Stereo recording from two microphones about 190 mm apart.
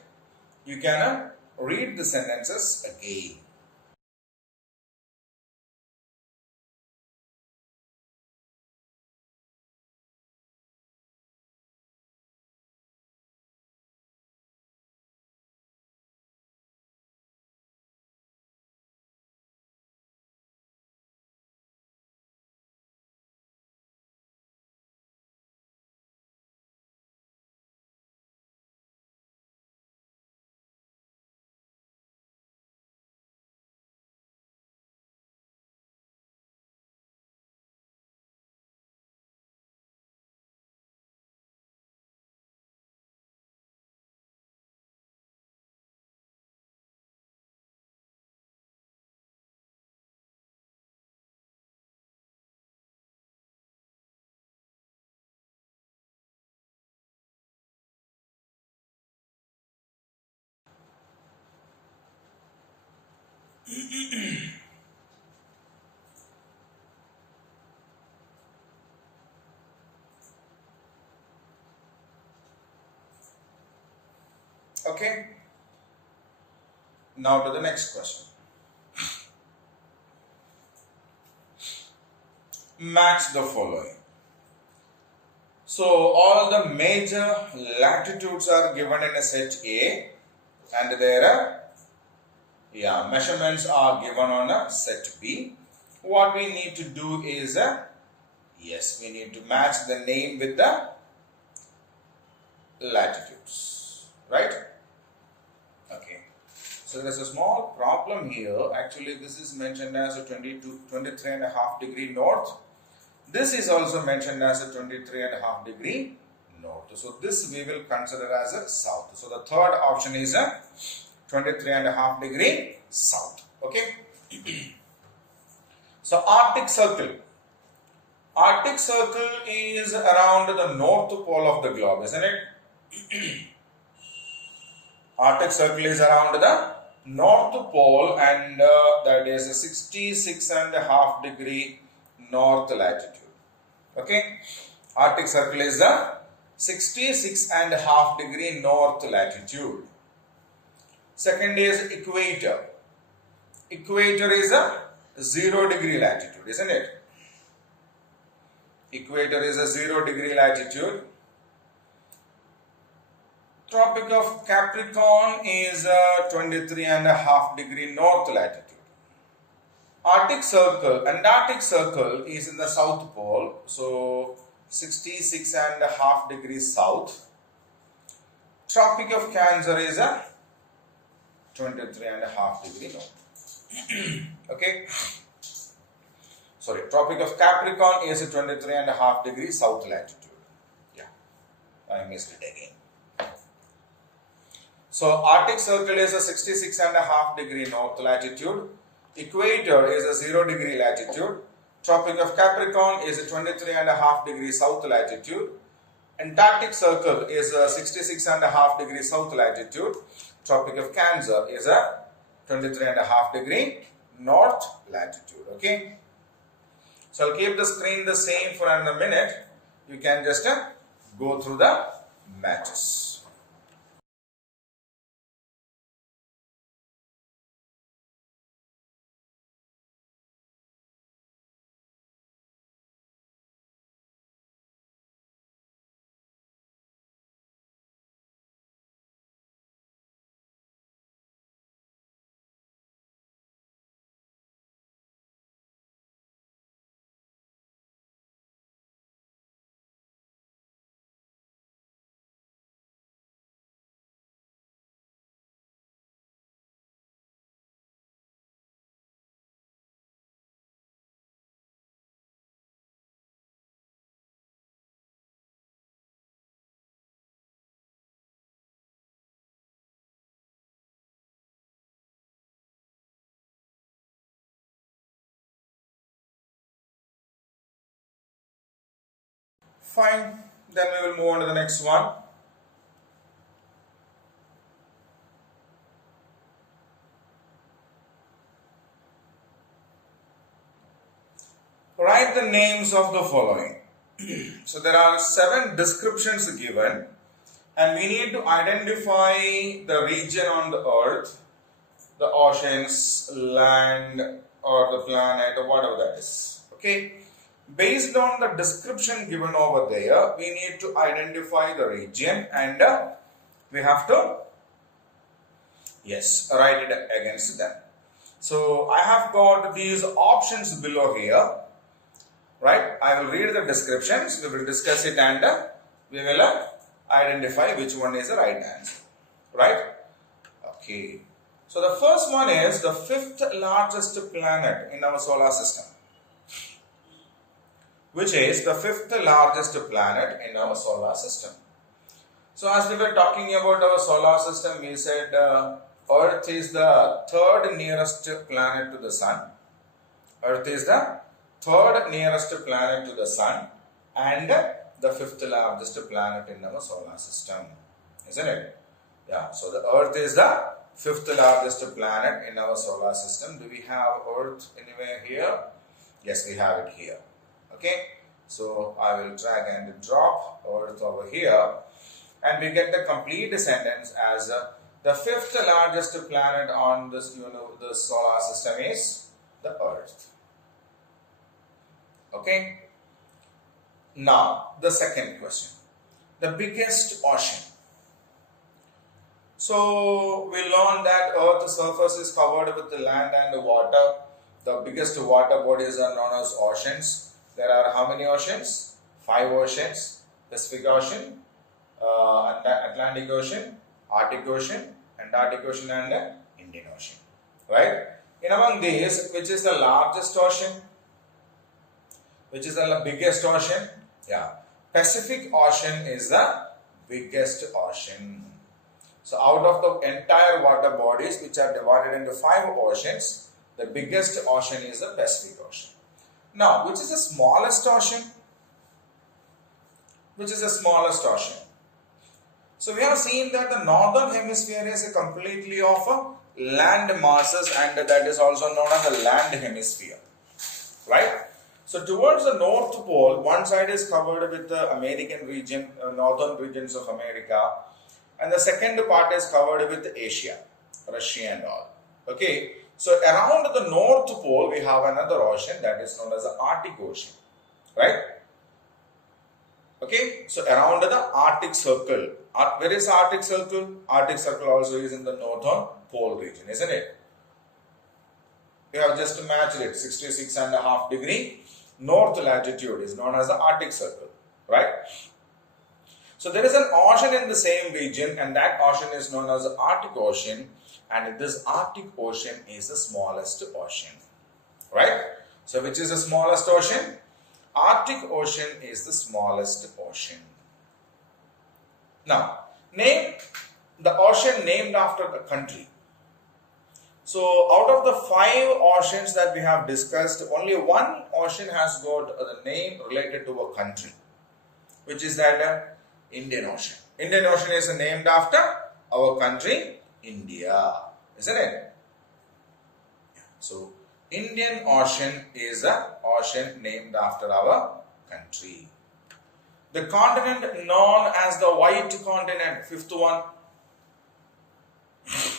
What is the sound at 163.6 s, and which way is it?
Mantra, 45° right (ahead or behind).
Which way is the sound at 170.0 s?
45° right (ahead or behind).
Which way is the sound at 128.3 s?
45° right (ahead or behind).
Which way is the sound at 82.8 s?
45° right (ahead or behind).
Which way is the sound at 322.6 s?
45° right (ahead or behind).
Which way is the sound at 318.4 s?
45° right (ahead or behind).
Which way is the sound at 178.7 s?
45° right (ahead or behind).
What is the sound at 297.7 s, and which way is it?
A man's voice, 45° right (ahead or behind).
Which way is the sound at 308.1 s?
45° right (ahead or behind).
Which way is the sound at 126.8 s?
35° right (ahead or behind).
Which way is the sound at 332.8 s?
40° right (ahead or behind).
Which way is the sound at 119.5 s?
45° right (ahead or behind).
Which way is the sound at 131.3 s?
45° right (ahead or behind).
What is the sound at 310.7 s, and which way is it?
A man's voice, 45° right (ahead or behind).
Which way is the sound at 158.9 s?
45° right (ahead or behind).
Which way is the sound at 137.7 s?
45° right (ahead or behind).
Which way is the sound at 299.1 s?
45° right (ahead or behind).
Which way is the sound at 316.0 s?
45° right (ahead or behind).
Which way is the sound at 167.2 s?
45° right (ahead or behind).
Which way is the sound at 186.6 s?
45° right (ahead or behind).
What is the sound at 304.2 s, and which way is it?
Speech, 50° right (ahead or behind).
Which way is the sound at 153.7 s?
45° right (ahead or behind).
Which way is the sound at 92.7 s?
40° right (ahead or behind).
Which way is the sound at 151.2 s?
45° right (ahead or behind).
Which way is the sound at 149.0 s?
45° right (ahead or behind).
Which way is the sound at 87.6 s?
45° right (ahead or behind).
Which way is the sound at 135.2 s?
50° right (ahead or behind).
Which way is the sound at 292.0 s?
45° right (ahead or behind).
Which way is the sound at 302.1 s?
45° right (ahead or behind).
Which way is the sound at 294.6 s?
50° right (ahead or behind).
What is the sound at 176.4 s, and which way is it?
A man's voice, 45° right (ahead or behind).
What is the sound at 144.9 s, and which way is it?
Mantra, 45° right (ahead or behind).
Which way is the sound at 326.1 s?
45° right (ahead or behind).